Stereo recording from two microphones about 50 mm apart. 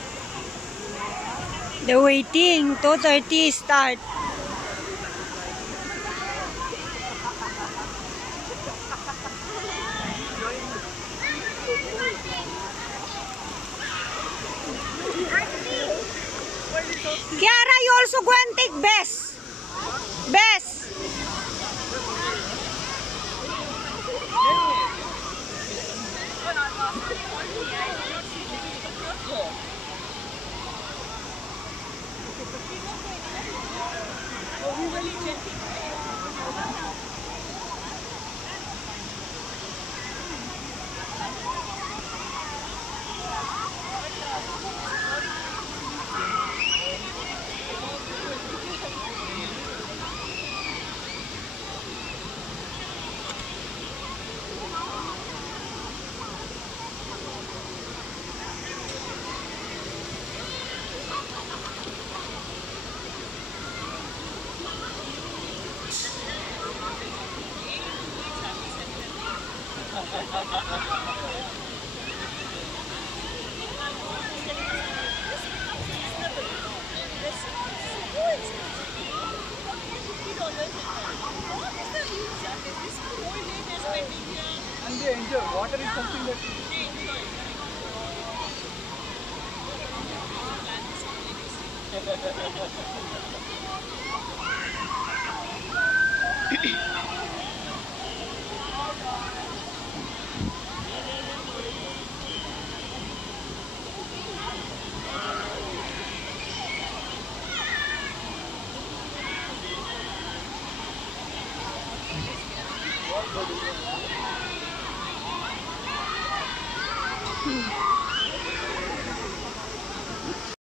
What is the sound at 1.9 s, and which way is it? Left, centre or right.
Speech, centre.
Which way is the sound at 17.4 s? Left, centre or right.
Right.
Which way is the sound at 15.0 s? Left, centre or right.
Centre.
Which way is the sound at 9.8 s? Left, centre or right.
Centre.